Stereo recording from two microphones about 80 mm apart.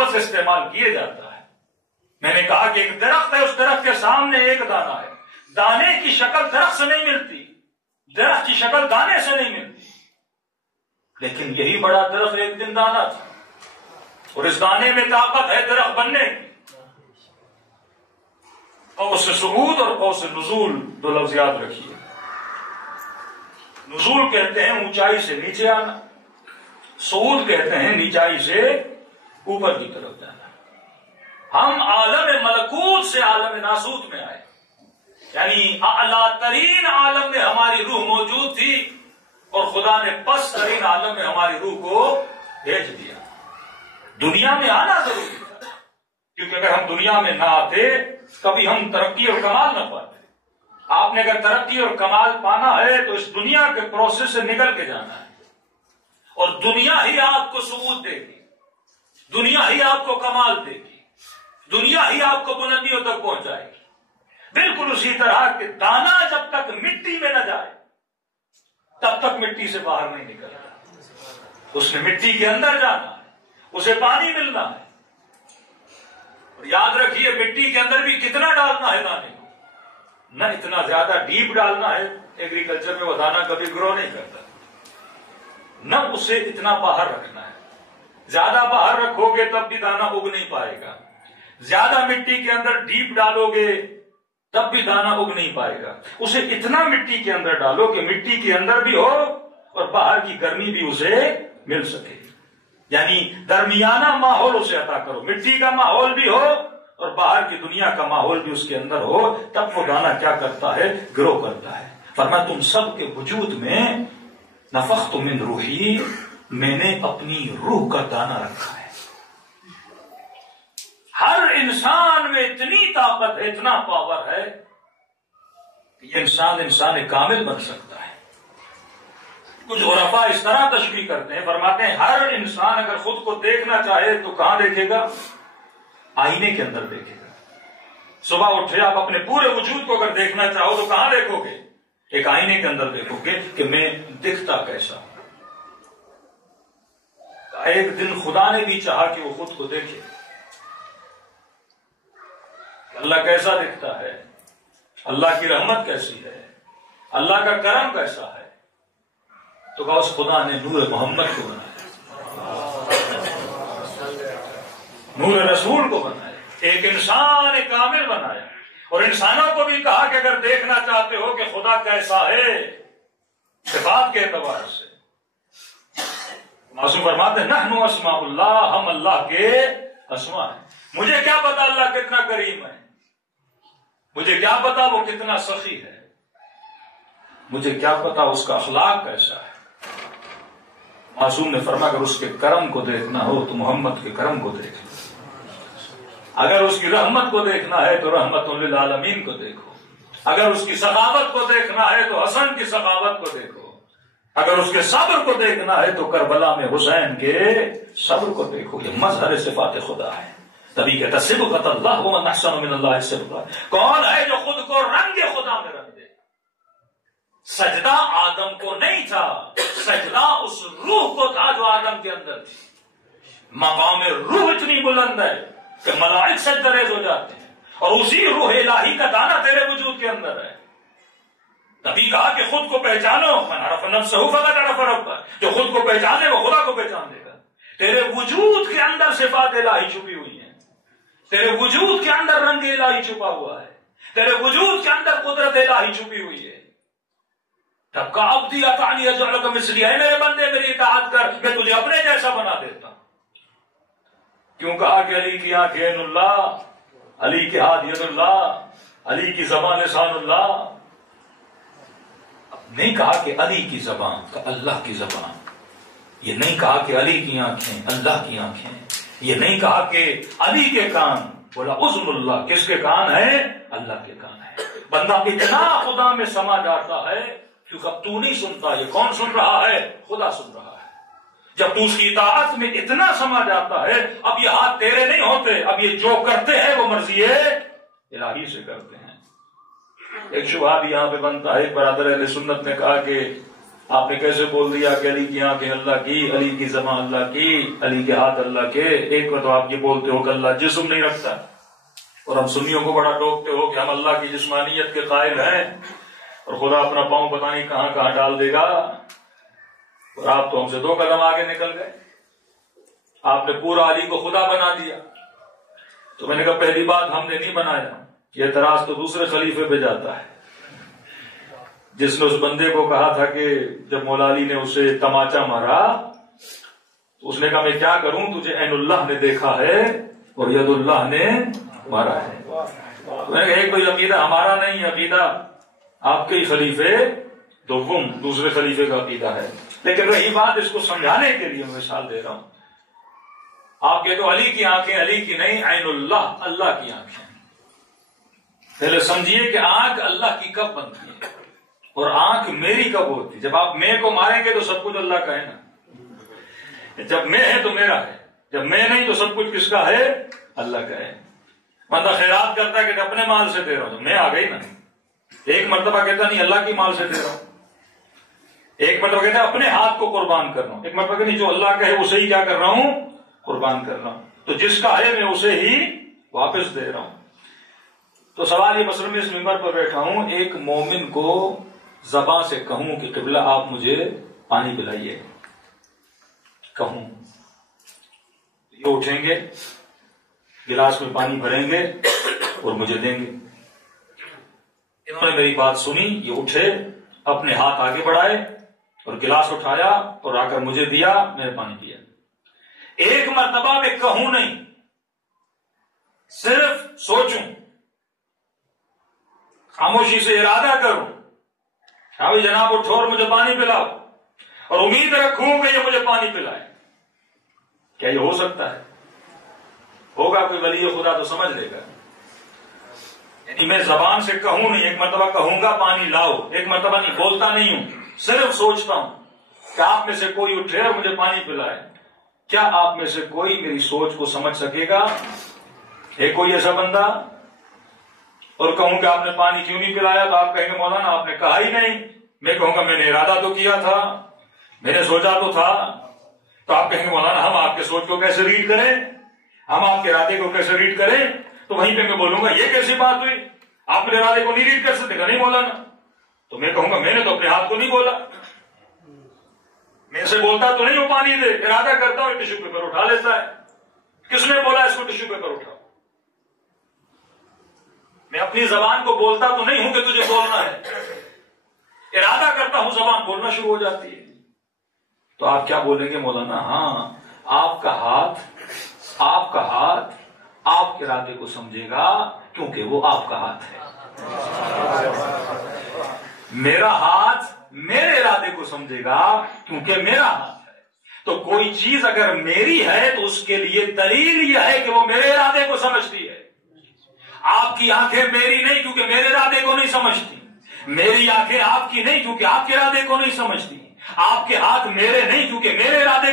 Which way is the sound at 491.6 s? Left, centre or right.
Left.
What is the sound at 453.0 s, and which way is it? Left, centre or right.
A man's voice, left.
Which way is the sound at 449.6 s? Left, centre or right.
Left.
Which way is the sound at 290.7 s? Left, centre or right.
Left.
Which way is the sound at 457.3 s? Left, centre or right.
Left.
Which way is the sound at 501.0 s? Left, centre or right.
Left.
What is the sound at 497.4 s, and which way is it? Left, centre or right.
Speech, left.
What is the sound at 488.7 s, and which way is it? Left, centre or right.
Speech, left.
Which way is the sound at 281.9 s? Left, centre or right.
Left.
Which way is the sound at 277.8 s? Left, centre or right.
Left.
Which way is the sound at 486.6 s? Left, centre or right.
Left.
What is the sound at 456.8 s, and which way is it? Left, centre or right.
A man's voice, right.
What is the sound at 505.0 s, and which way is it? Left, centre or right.
Speech, left.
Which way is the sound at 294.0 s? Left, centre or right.
Left.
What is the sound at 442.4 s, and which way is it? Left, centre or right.
A man's voice, right.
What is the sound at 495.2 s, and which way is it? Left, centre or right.
Speech, left.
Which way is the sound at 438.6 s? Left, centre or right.
Right.